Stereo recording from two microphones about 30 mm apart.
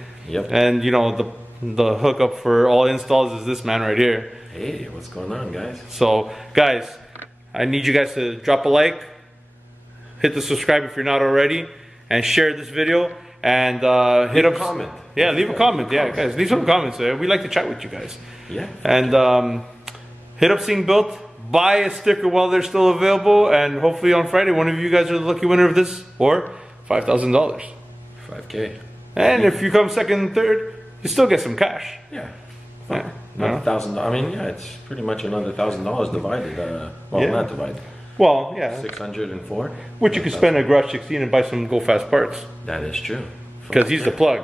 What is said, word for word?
Yep. And you know, the the hookup for all installs is this man right here. Hey, what's going on, guys? So, guys, I need you guys to drop a like, hit the subscribe if you're not already, and share this video. And uh, hit leave up a comment. Yeah, leave a comment. Yeah, guys, leave some comments. Uh, we like to chat with you guys. Yeah. And um, hit up Seeing Built. Buy a sticker while they're still available, and hopefully on Friday, one of you guys are the lucky winner of this, or five thousand dollars. five K. And yeah. if you come second, third, you still get some cash. Yeah. yeah. Not a thousand. I mean, yeah, it's pretty much another thousand dollars divided. Uh, well, yeah. not divided. Well, yeah. Six hundred and four. Which you could spend at Garage sixteen and buy some Go Fast parts. That is true. Because he's the plug.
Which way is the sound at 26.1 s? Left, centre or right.
Right.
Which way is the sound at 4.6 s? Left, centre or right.
Centre.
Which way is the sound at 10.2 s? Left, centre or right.
Centre.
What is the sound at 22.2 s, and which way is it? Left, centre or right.
Speech, centre.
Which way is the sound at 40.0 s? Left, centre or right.
Centre.